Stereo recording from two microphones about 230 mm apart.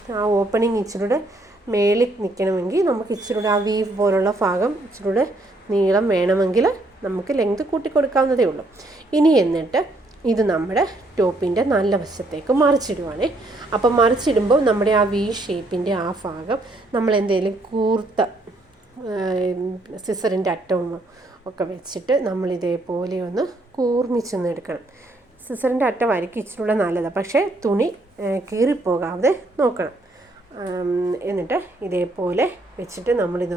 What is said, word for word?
ആ ഓപ്പണിങ് ഇച്ചിരൂടെ മേളിൽ നിൽക്കണമെങ്കിൽ നമുക്ക് ഇച്ചിരൂടെ ആ വീവ് പോലുള്ള ഭാഗം ഇച്ചിരൂടെ നീളം വേണമെങ്കിൽ നമുക്ക് ലെങ്ത് കൂട്ടി കൊടുക്കാവുന്നതേ ഉള്ളൂ. ഇനി എന്നിട്ട് ഇത് നമ്മുടെ ടോപ്പിൻ്റെ നല്ല വശത്തേക്ക് മറിച്ചിടുവാണേ. അപ്പം മറിച്ചിടുമ്പോൾ നമ്മുടെ ആ വി ഷേപ്പിൻ്റെ ആ ഭാഗം നമ്മൾ എന്തെങ്കിലും കൂർത്ത സിസറിൻ്റെ അറ്റവും ഒക്കെ വെച്ചിട്ട് നമ്മളിതേപോലെ ഒന്ന് കൂർമിച്ചൊന്ന് എടുക്കണം. സിസറിൻ്റെ അറ്റമായിരിക്കും ഇച്ചിരൂടെ നല്ലതാണ്, പക്ഷേ തുണി കീറിപ്പോകാതെ നോക്കണം. എന്നിട്ട് ഇതേപോലെ വെച്ചിട്ട് നമ്മളിത്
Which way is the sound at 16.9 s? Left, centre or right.
Centre.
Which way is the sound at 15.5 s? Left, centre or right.
Right.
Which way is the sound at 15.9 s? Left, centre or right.
Centre.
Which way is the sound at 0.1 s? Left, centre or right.
Centre.